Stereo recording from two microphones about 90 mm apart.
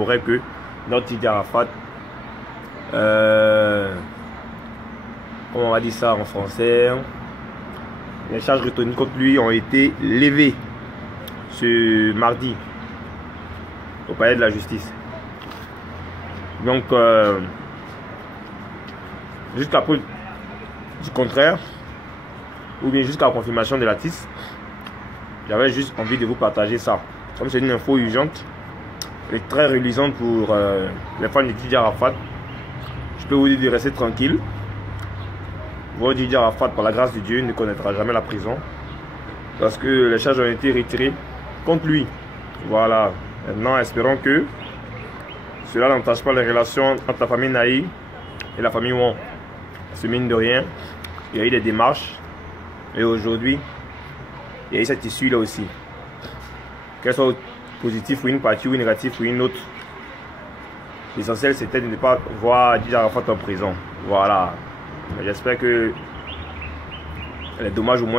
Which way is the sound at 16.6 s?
30° left (ahead or behind).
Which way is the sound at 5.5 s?
40° left (ahead or behind).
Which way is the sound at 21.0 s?
40° left (ahead or behind).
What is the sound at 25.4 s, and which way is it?
Speech, 30° left (ahead or behind).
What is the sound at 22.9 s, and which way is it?
Speech, 40° left (ahead or behind).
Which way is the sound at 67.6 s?
30° left (ahead or behind).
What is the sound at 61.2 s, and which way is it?
Speech, 30° left (ahead or behind).